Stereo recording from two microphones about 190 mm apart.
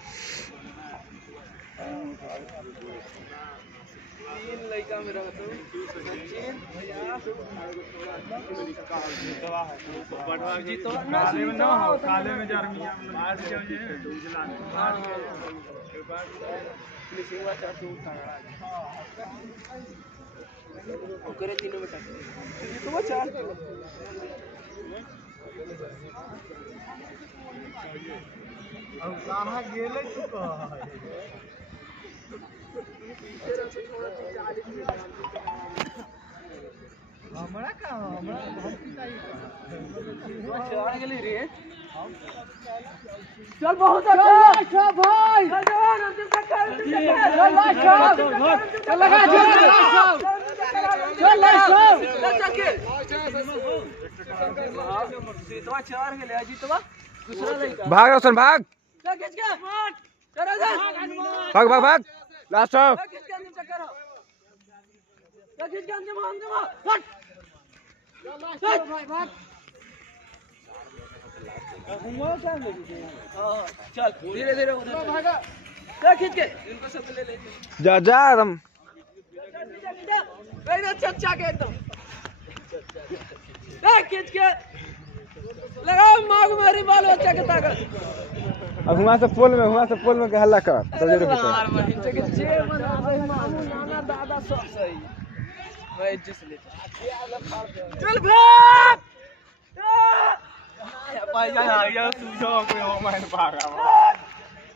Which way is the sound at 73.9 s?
55° left (ahead or behind).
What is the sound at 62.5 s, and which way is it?
Speech, 30° right (ahead or behind).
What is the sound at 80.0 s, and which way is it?
A man's voice, 20° left (ahead or behind).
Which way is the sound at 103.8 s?
20° right (ahead or behind).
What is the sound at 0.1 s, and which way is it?
Snake, 20° left (ahead or behind).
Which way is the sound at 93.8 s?
35° left (ahead or behind).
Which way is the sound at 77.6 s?
40° left (ahead or behind).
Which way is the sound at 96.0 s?
55° left (ahead or behind).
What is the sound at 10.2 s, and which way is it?
A man's voice, 70° left (ahead or behind).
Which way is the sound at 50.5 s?
55° right (ahead or behind).